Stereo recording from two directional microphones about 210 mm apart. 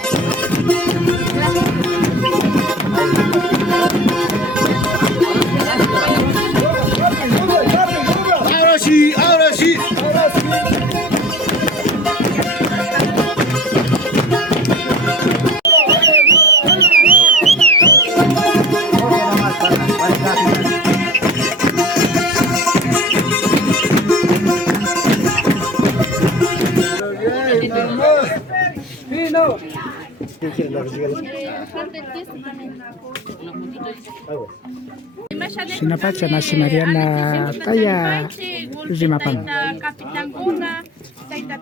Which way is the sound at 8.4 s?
45° left (ahead or behind).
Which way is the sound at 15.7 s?
50° right (ahead or behind).